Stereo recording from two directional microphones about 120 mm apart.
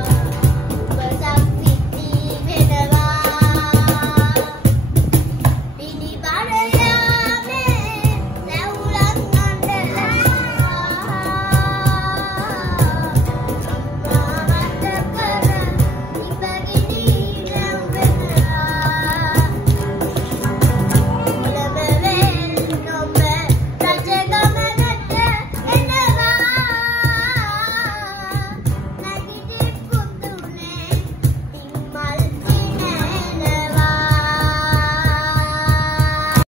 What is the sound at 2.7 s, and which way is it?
Music, centre (ahead or behind).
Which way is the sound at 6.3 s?
Centre (ahead or behind).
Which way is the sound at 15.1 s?
15° left (ahead or behind).